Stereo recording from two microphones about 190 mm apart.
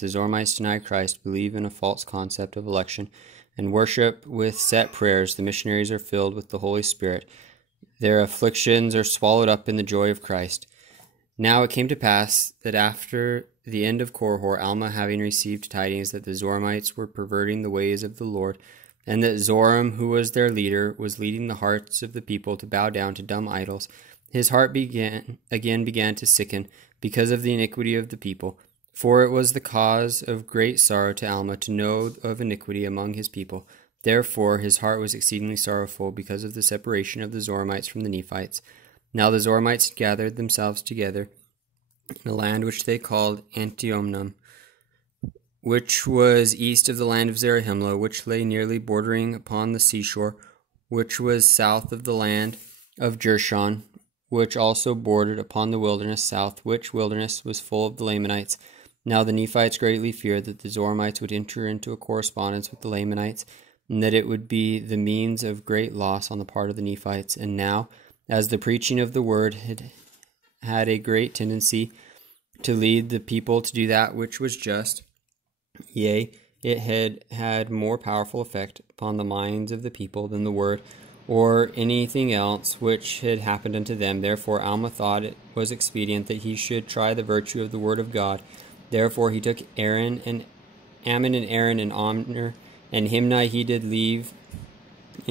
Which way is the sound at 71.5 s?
35° right (ahead or behind).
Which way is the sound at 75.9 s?
35° right (ahead or behind).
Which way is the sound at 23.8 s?
45° right (ahead or behind).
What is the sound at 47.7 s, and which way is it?
Speech, 55° right (ahead or behind).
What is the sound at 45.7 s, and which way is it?
Speech, 55° right (ahead or behind).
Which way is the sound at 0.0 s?
35° right (ahead or behind).